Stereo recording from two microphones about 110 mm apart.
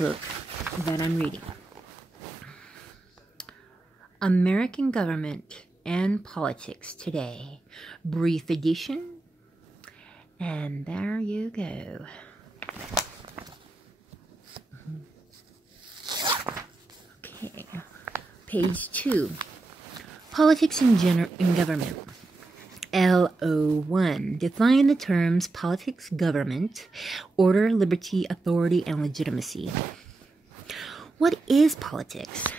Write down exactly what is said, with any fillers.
book that I'm reading. American Government and Politics Today, brief edition. And there you go. Okay, page two. Politics in, gener in Government. L O one. Define the terms politics, government, order, liberty, authority, and legitimacy. What is politics?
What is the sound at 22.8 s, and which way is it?
Speech, centre (ahead or behind).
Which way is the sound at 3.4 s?
5° left (ahead or behind).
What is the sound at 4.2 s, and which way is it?
A woman's voice, 10° left (ahead or behind).